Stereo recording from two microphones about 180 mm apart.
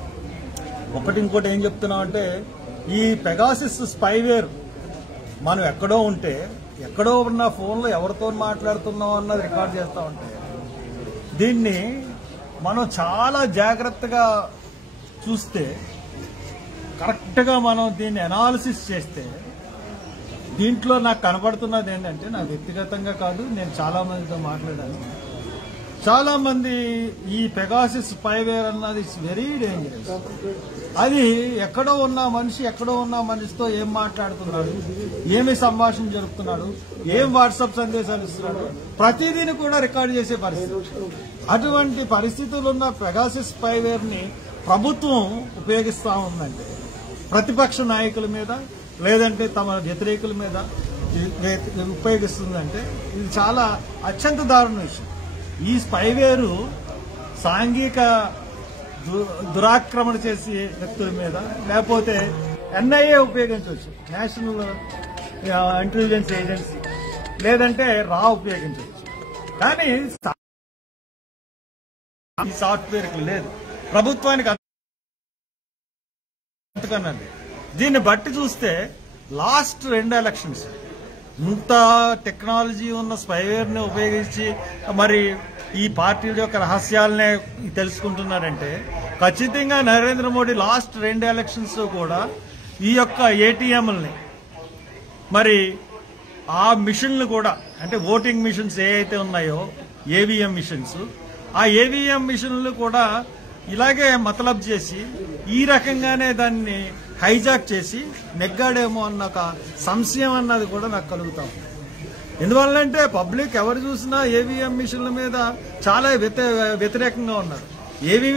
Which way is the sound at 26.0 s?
20° left (ahead or behind).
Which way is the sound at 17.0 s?
15° left (ahead or behind).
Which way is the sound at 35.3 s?
20° left (ahead or behind).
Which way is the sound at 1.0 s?
25° left (ahead or behind).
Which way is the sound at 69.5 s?
15° left (ahead or behind).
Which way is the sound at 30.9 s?
20° left (ahead or behind).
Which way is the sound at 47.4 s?
20° left (ahead or behind).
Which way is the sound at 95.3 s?
10° left (ahead or behind).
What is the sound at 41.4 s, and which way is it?
A man's voice, 25° left (ahead or behind).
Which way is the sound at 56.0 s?
15° left (ahead or behind).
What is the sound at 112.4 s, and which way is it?
A man's voice, 15° left (ahead or behind).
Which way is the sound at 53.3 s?
20° left (ahead or behind).